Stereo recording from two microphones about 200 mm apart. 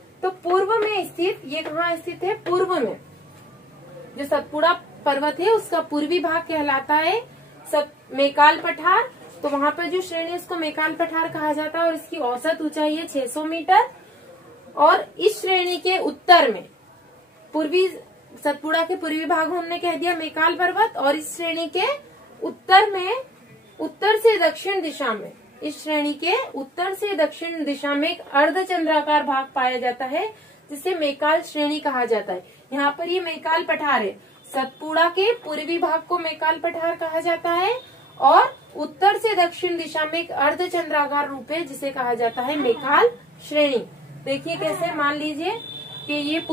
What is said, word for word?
तो पूर्व में स्थित, ये कहाँ स्थित है? पूर्व में। जो सतपुड़ा पर्वत है उसका पूर्वी भाग कहलाता है सत मेकाल पठार। तो वहाँ पर जो श्रेणी उसको मेकाल पठार कहा जाता है और इसकी औसत ऊंचाई है छह सौ मीटर। और इस श्रेणी के उत्तर में, पूर्वी सतपुड़ा के पूर्वी भाग हमने कह दिया मेकाल पर्वत, और इस श्रेणी के उत्तर में, उत्तर से दक्षिण दिशा में, इस श्रेणी के उत्तर से दक्षिण दिशा में एक अर्धचंद्राकार भाग पाया जाता है जिसे मेकाल श्रेणी कहा जाता है। यहाँ पर ये मेकाल पठार है। सतपुड़ा के पूर्वी भाग को मेकाल पठार कहा जाता है और उत्तर से दक्षिण दिशा में एक अर्धचंद्राकार रूप है जिसे कहा जाता है मेकाल श्रेणी। देखिए कैसे, मान लीजिए कि ये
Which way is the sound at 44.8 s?
10° left (ahead or behind).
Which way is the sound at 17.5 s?
15° left (ahead or behind).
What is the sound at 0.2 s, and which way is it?
A woman's voice, 10° left (ahead or behind).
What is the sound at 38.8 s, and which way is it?
A woman's voice, 15° left (ahead or behind).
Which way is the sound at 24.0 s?
15° left (ahead or behind).